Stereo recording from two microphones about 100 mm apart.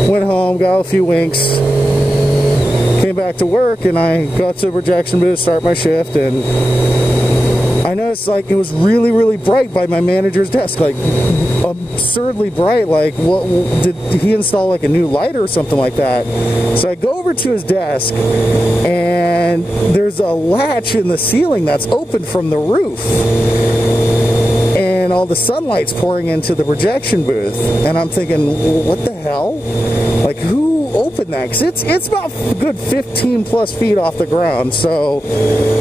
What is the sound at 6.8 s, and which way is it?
Vehicle, 20° left (ahead or behind).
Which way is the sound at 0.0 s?
15° left (ahead or behind).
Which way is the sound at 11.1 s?
20° left (ahead or behind).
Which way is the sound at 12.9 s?
15° left (ahead or behind).